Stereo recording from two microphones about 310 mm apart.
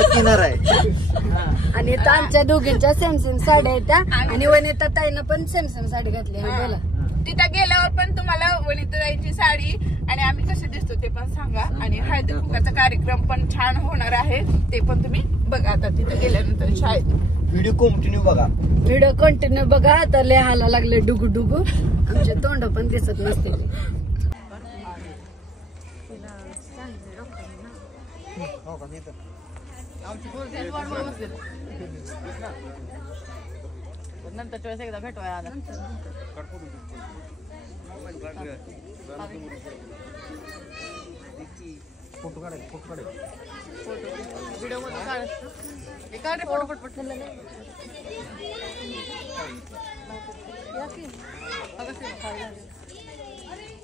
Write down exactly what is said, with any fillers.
येणार आहे. आणि आता आमच्या दोघींच्या सेम सेम साड्या आहेत त्या आणि वनिता ताईनं पण सेम सेम साडी घातली आहे. बोला तिथं गेल्यावर पण तुम्हाला वनिता ताईंची साडी आणि आम्ही कसे दिसतो ते पण सांगा. आणि हळदी कुंकाचा कार्यक्रम पण छान होणार आहे ते पण तुम्ही बघा आता तिथं गेल्यानंतर शाळेत. व्हिडिओ कंटिन्यू बघा व्हिडिओ कंटिन्यू बघा. आता लिहायला लागले डुगू डुगू आमचे तोंड पण दिसत नसते. नंतर वेळेस एकदा भेटवाय आला फोटो काढाय फोटो काढाय व्हिडिओ मध्ये काढ हे काढ फोटो पटपट या की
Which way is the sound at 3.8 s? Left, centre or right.
Centre.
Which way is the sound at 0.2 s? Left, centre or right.
Centre.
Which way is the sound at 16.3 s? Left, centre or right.
Centre.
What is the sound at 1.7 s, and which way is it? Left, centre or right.
Speech, centre.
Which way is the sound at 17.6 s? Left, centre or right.
Left.